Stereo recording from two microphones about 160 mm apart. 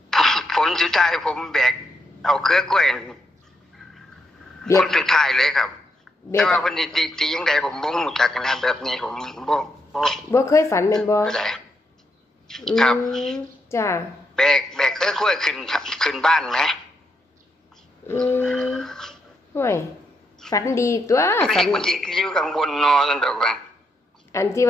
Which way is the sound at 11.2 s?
5° left (ahead or behind).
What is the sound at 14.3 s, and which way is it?
Speech, 5° left (ahead or behind).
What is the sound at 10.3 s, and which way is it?
Speech, 20° left (ahead or behind).